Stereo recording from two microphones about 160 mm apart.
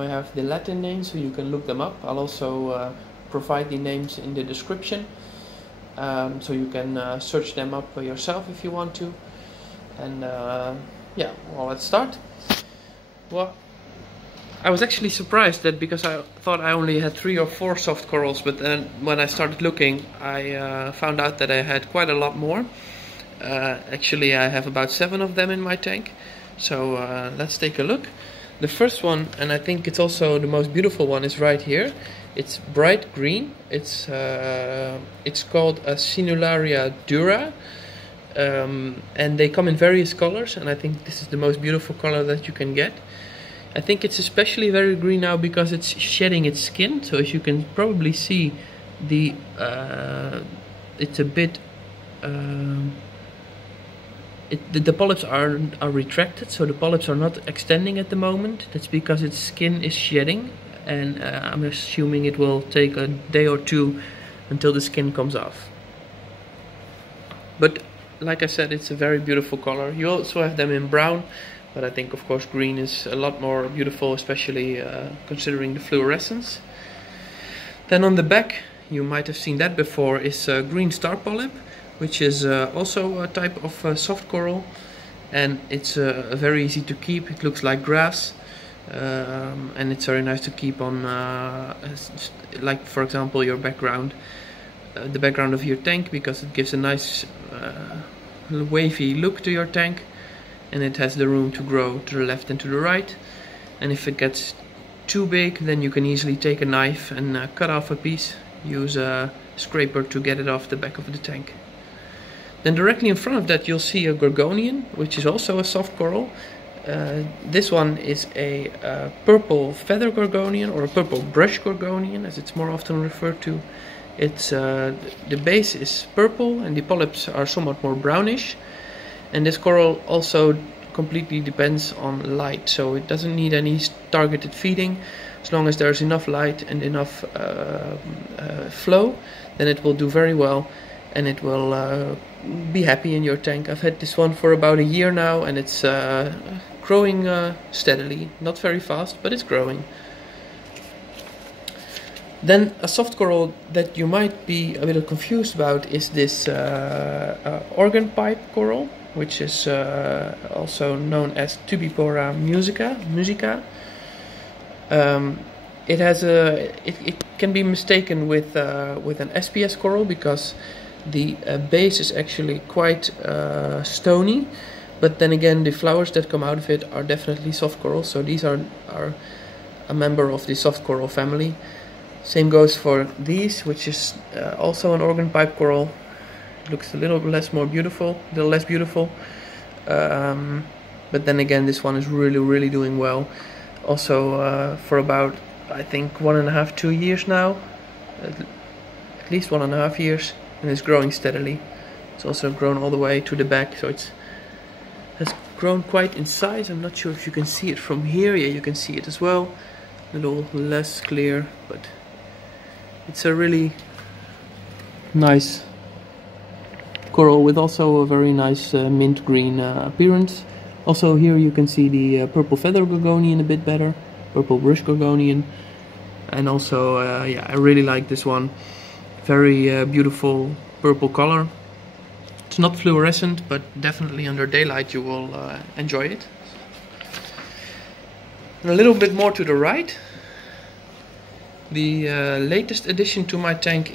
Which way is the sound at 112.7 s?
5° left (ahead or behind).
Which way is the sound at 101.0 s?
Centre (ahead or behind).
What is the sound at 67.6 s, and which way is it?
A man's voice, 15° left (ahead or behind).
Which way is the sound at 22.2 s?
5° left (ahead or behind).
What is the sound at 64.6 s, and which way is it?
Speech, 10° left (ahead or behind).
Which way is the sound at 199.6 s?
Centre (ahead or behind).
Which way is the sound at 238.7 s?
5° left (ahead or behind).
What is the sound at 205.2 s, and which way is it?
Speech, 15° right (ahead or behind).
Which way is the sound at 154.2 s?
40° right (ahead or behind).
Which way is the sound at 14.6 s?
5° left (ahead or behind).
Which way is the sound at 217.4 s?
25° right (ahead or behind).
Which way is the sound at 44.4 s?
5° left (ahead or behind).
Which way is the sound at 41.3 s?
10° left (ahead or behind).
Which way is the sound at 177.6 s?
Centre (ahead or behind).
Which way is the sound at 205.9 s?
10° left (ahead or behind).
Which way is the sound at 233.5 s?
5° right (ahead or behind).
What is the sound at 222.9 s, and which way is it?
Speech, 30° right (ahead or behind).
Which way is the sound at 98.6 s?
5° left (ahead or behind).